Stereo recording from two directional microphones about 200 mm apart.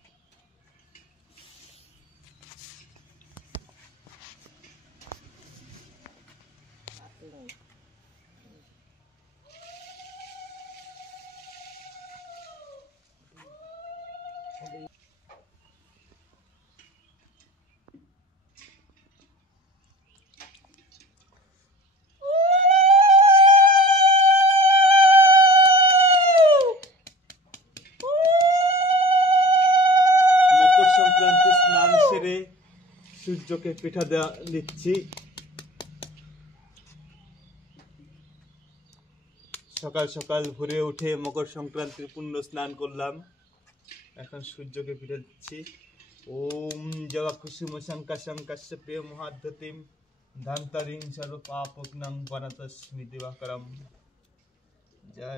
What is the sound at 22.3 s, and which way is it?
Music, 30° right (ahead or behind).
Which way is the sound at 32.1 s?
5° left (ahead or behind).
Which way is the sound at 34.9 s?
20° left (ahead or behind).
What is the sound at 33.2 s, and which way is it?
Speech, 5° left (ahead or behind).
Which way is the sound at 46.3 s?
10° left (ahead or behind).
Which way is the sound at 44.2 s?
5° left (ahead or behind).